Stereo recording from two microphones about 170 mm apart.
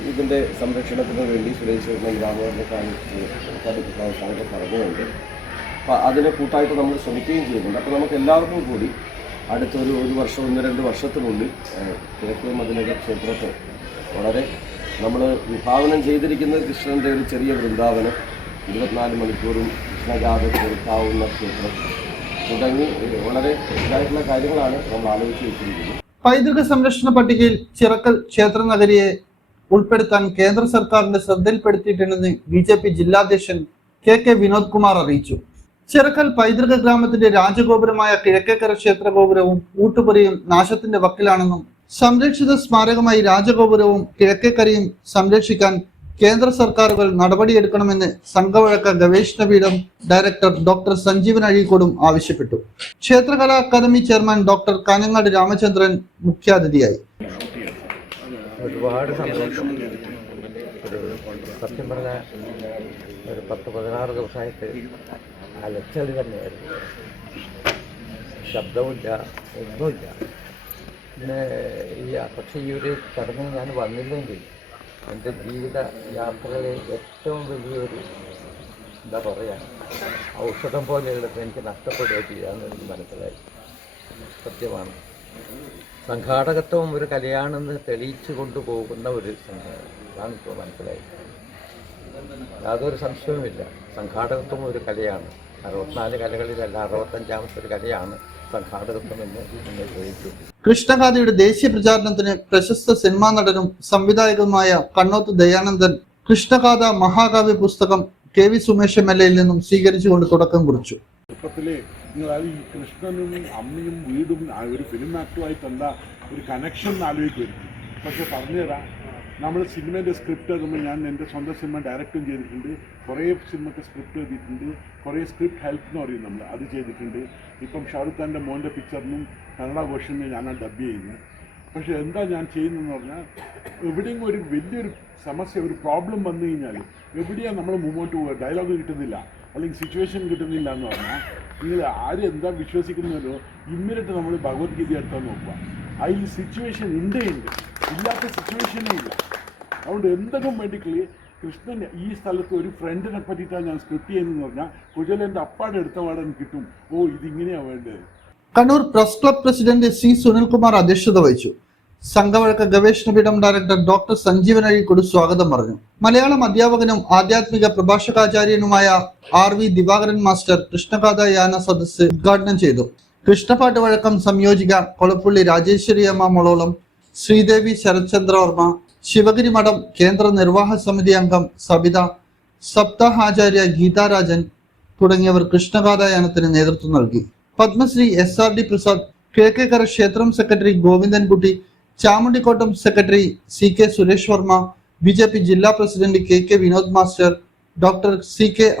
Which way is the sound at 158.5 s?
Centre (ahead or behind).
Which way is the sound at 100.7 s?
Centre (ahead or behind).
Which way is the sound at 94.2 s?
30° right (ahead or behind).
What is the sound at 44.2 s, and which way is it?
Speech, centre (ahead or behind).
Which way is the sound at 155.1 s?
10° right (ahead or behind).